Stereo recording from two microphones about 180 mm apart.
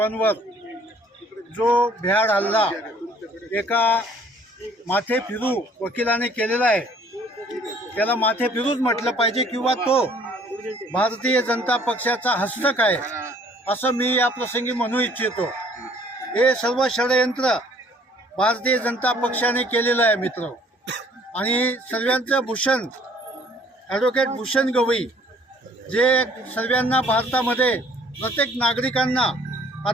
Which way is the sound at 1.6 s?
10° right (ahead or behind).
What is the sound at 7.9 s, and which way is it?
A man's voice, 10° left (ahead or behind).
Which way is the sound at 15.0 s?
10° left (ahead or behind).